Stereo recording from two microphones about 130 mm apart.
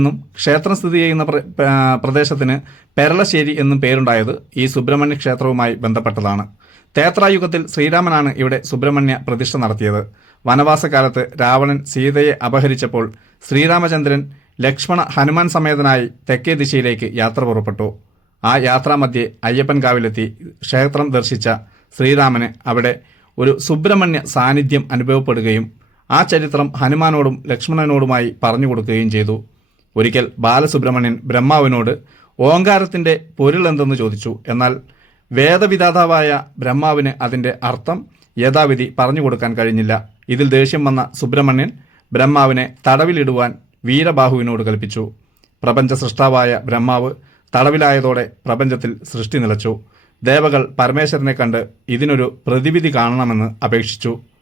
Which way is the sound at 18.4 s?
15° right (ahead or behind).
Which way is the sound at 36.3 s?
15° right (ahead or behind).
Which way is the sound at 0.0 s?
10° right (ahead or behind).